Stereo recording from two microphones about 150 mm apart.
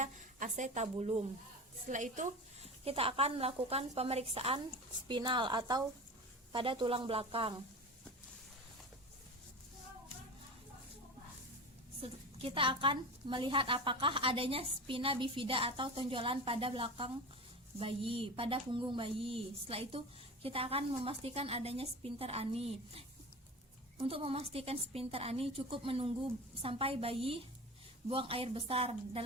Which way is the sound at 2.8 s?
40° right (ahead or behind).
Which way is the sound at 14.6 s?
35° right (ahead or behind).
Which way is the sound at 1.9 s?
55° right (ahead or behind).